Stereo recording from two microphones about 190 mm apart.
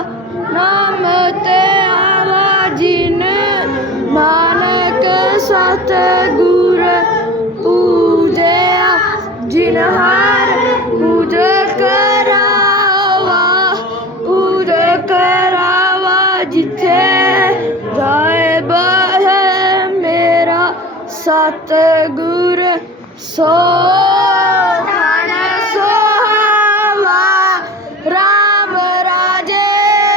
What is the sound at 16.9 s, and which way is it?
Music, 15° right (ahead or behind).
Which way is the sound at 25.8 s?
15° right (ahead or behind).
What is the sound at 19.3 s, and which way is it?
Child singing, 15° right (ahead or behind).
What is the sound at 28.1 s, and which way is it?
Child singing, 20° right (ahead or behind).